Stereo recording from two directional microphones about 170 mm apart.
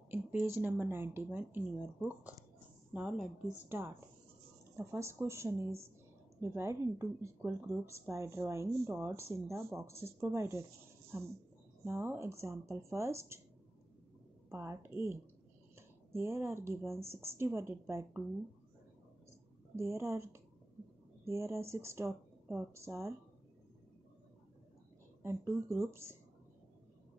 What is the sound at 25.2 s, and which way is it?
A woman's voice, 15° right (ahead or behind).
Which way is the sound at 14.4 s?
15° right (ahead or behind).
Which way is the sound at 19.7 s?
15° right (ahead or behind).